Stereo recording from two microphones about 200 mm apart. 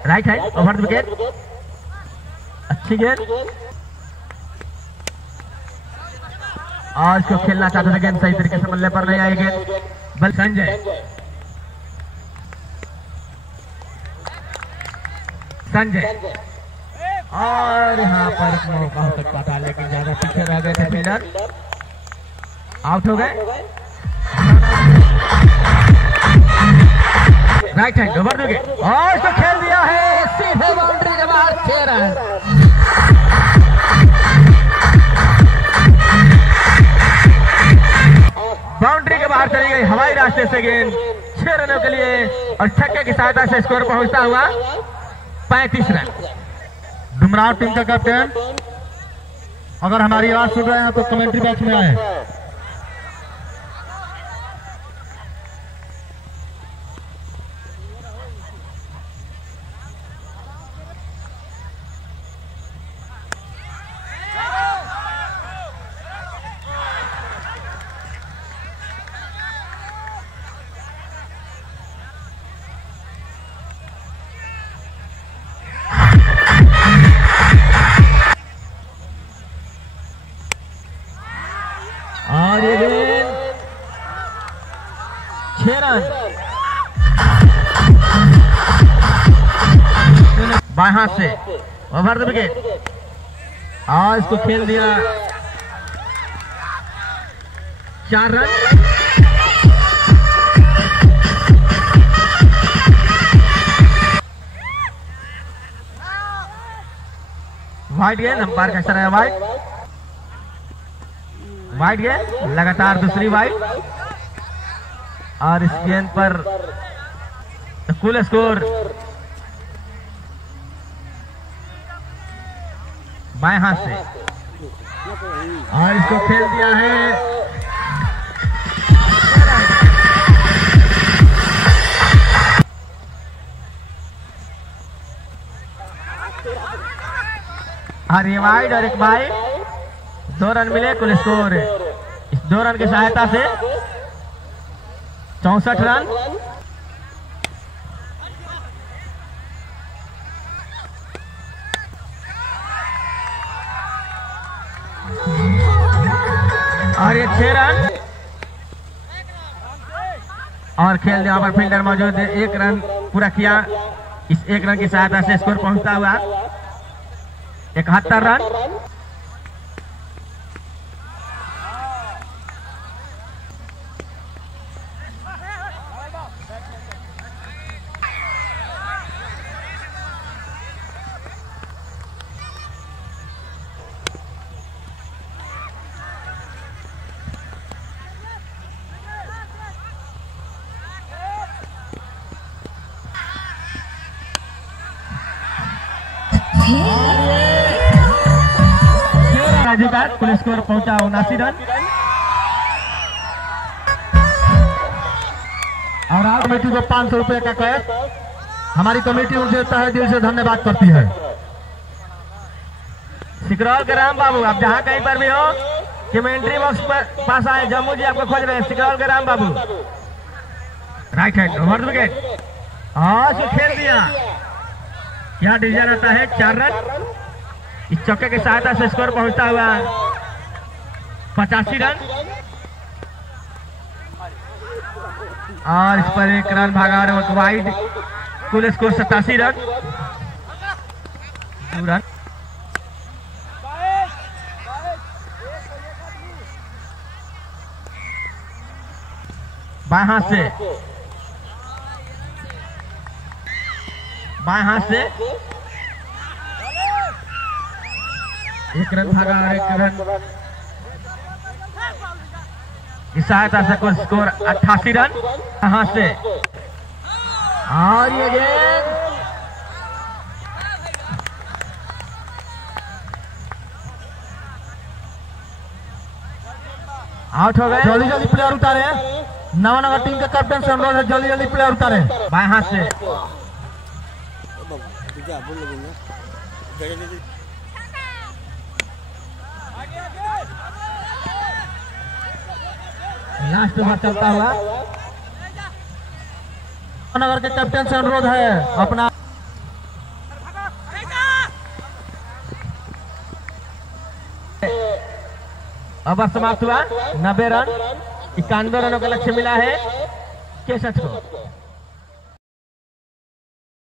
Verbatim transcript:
Right hand over the wicket, अच्छी गेंद और इसको खेलना चाहते थे, गेंद सही तरीके से बल्ले पर नहीं आई गेंद। बल संजय संजय और यहाँ पर मौका हो सकता था लेकिन ज्यादा पीछे रह गए थे फील्डर, आउट हो गए। Right hand over the wicket और इसको खेल दिया है सीधे बाउंड्री के बाहर, छह रन। बाउंड्री के बाहर चली गई हवाई रास्ते से गेंद, छह रनों के लिए और छक्के की सहायता से स्कोर पहुंचता हुआ पैंतीस रन। डुमराव टीम का कैप्टन, अगर हमारी आवाज सुन रहे हैं तो कमेंट्री बॉक्स में आए। और ये गेंद छह रन। बाएं हाथ से ओवर द विकेट और इसको खेल दिया, चार रन। वाइड गेंद, अंपायर कैसा रहा वाइड, वाइड गेंद लगातार दूसरी वाइड और इस गेंद पर कुल स्कोर बाएं हाथ से और इसको खेल दिया है, और ये वाइड और एक वाइड, दो रन मिले, कुल स्कोर इस दो रन की सहायता से चौसठ रन। और ये छह रन और खेल यहाँ पर फील्डर मौजूद है, एक रन पूरा किया, इस एक रन की सहायता से स्कोर पहुंचता हुआ इकहत्तर रन। कुल स्कोर पहुंचा उनासी रन और आज कमेटी को पांच सौ रुपए का कैश हमारी कमेटी उनसे तहे दिल से धन्यवाद करती है। सिकरौल के राम बाबू, आप जहां कहीं पर भी हो कमेंट्री बॉक्स पर पास आए। जम्मू जी आपको खोज रहे हैं। सिकरौल के राम बाबू right hand over the wicket और खेल दिया। क्या डिसीजन आता है? चार रन। इस चौके की सहायता से स्कोर पहुंचता हुआ पचासी रन और इस पर एक रन भागा और वाइड। कुल स्कोर सतासी रन। रन बाएं हाथ से बाएं हाथ से एक रन भागा और एक रन की सहायता से कुल स्कोर अट्ठासी रन। यहाँ से और ये गेंद आउट हो गए। जल्दी जल्दी प्लेयर उतारे। नवानगर टीम के कैप्टन से अनुरोध है जल्दी जल्दी प्लेयर उतारे। बाएं हाथ से लास्ट ओवर चलता हुआ नगर के कैप्टन से अनुरोध है अपना ओवर समाप्त हुआ। नब्बे रन इक्यानवे रनों का लक्ष्य मिला है केसठ को।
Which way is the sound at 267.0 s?
60° left (ahead or behind).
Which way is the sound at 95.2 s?
5° right (ahead or behind).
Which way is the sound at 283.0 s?
20° left (ahead or behind).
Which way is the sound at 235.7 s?
Centre (ahead or behind).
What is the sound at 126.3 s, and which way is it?
Speech, 60° right (ahead or behind).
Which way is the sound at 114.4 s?
40° left (ahead or behind).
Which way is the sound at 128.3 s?
50° right (ahead or behind).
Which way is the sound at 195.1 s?
50° left (ahead or behind).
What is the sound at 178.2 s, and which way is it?
Vehicle, 55° left (ahead or behind).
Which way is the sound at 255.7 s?
40° right (ahead or behind).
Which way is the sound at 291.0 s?
25° right (ahead or behind).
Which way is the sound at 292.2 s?
30° right (ahead or behind).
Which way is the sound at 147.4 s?
Centre (ahead or behind).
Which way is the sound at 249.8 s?
5° right (ahead or behind).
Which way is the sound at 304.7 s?
30° left (ahead or behind).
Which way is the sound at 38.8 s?
Centre (ahead or behind).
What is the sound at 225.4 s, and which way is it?
A man's voice, 70° right (ahead or behind).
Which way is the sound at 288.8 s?
Centre (ahead or behind).